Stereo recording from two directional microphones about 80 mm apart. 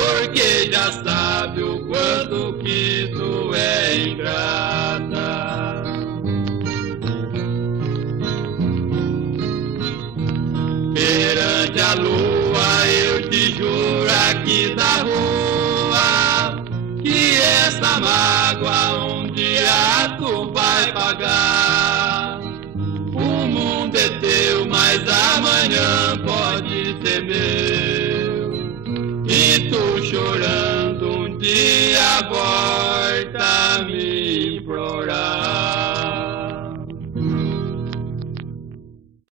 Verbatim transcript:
porque já sabe o quanto que tu é ingrata. Perante a lua eu te juro aqui da rua que essa mágoa um dia tu vai pagar. O mundo é teu, mas amanhã pode ser meu, e tu chorando um dia volta a me implorar.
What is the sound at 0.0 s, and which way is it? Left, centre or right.
Music, right.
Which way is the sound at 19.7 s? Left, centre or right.
Right.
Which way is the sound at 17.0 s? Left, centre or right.
Right.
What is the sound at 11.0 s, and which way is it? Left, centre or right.
Music, right.